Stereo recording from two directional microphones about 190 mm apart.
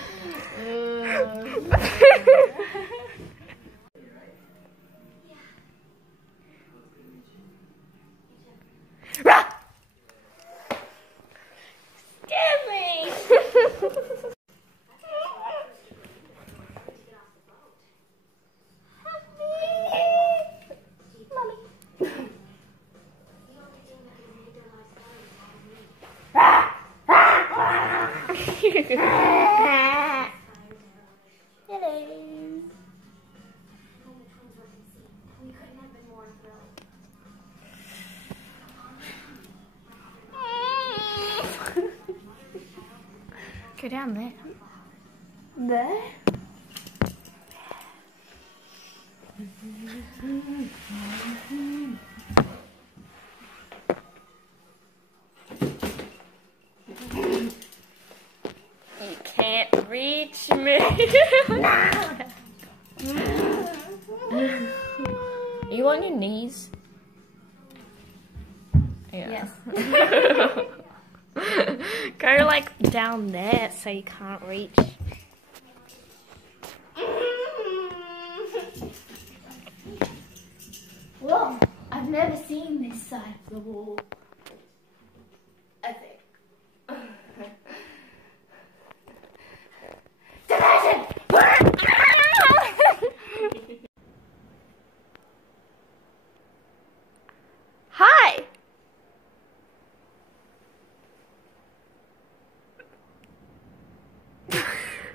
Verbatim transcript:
Go down there. There? You can't reach me. Are you on your knees? Yeah. Yes. Go like down there so you can't reach. Whoa, I've never seen this side of the wall. I think. Diversion! Hi!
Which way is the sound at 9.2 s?
Centre (ahead or behind).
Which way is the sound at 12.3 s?
10° left (ahead or behind).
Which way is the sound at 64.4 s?
10° left (ahead or behind).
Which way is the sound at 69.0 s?
15° left (ahead or behind).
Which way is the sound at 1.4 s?
5° left (ahead or behind).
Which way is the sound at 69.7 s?
15° left (ahead or behind).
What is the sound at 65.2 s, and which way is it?
Speech, 25° left (ahead or behind).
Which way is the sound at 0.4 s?
15° right (ahead or behind).